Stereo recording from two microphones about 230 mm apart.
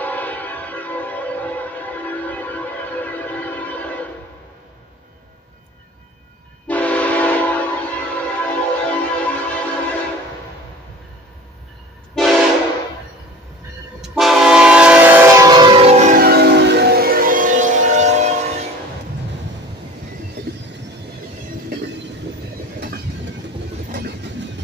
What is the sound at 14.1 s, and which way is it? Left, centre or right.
Train, centre.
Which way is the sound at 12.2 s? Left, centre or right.
Centre.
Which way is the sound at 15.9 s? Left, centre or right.
Right.